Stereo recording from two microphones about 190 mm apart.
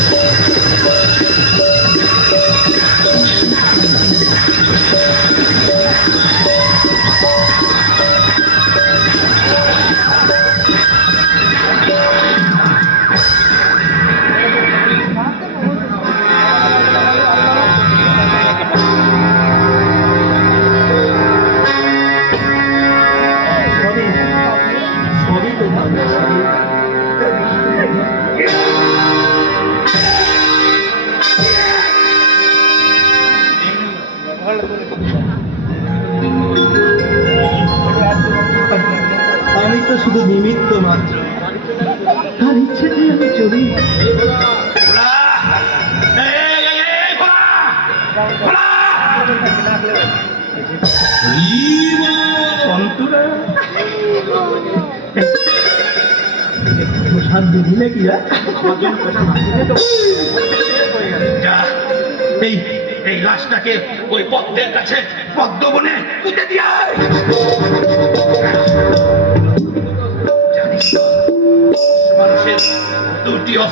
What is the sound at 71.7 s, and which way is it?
Music, 75° left (ahead or behind).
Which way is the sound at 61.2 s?
75° left (ahead or behind).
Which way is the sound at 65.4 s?
70° left (ahead or behind).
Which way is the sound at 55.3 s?
75° left (ahead or behind).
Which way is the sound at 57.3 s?
75° left (ahead or behind).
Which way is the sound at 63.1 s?
75° left (ahead or behind).